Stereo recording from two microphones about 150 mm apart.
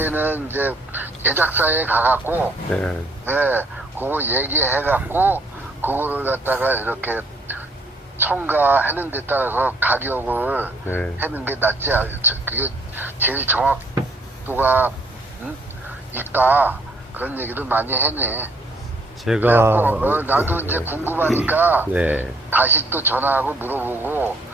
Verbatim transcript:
는 이제 제작사에 가갖고 네. 네, 그거 얘기해갖고 그거를 갖다가 이렇게 첨가하는 데 따라서 가격을 네. 하는 게 낫지. 그게 제일 정확도가 응? 있다. 그런 얘기를 많이 했네. 제가 어, 나도 이제 궁금하니까 네. 다시 또 전화하고 물어보고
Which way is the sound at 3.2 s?
10° right (ahead or behind).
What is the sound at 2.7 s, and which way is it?
A man's voice, 5° left (ahead or behind).